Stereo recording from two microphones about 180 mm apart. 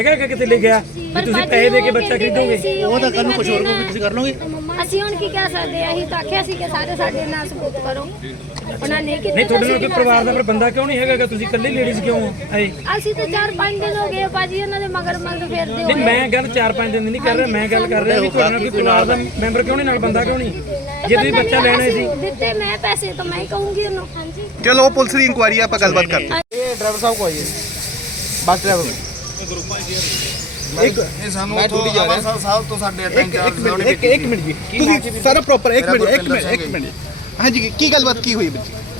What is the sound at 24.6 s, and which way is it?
Speech, 15° right (ahead or behind).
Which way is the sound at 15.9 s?
70° right (ahead or behind).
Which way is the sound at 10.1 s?
55° right (ahead or behind).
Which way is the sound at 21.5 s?
15° right (ahead or behind).